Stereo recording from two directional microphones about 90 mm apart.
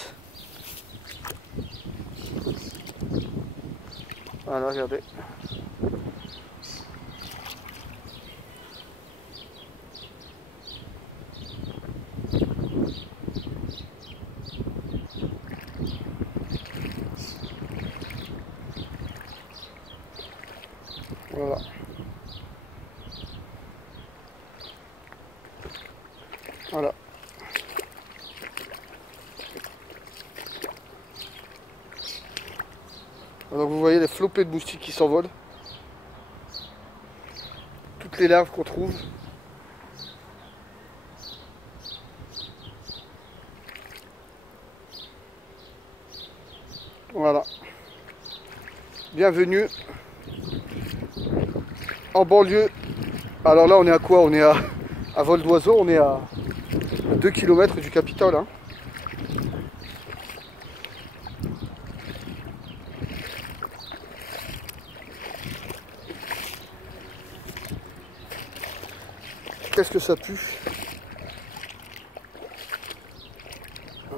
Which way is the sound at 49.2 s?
5° right (ahead or behind).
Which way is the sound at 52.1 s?
10° right (ahead or behind).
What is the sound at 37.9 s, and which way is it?
Speech, 5° right (ahead or behind).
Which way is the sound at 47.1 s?
15° right (ahead or behind).